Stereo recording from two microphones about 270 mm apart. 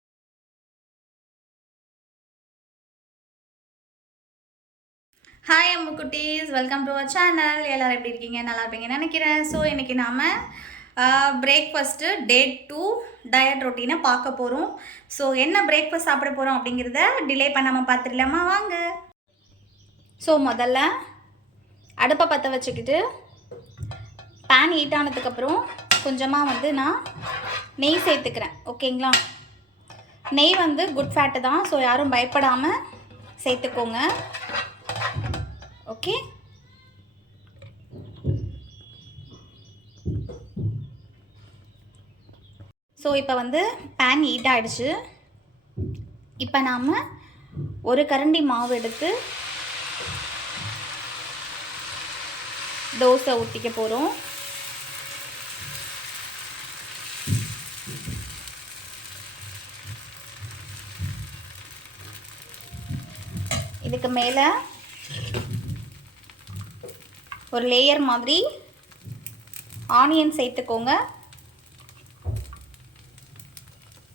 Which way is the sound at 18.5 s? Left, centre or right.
Centre.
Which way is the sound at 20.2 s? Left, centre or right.
Centre.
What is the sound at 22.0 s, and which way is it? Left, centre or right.
A woman's voice, centre.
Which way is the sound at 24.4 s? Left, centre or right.
Centre.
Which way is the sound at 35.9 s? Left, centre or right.
Centre.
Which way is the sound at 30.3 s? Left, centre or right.
Centre.